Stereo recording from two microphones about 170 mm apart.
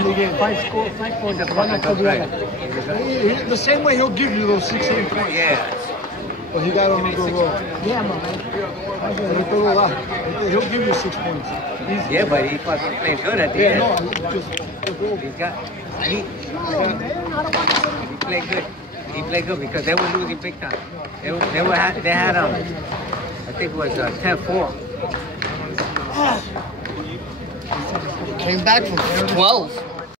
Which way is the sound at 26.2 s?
45° left (ahead or behind).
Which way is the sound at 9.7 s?
40° left (ahead or behind).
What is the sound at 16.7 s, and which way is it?
Speech, 45° left (ahead or behind).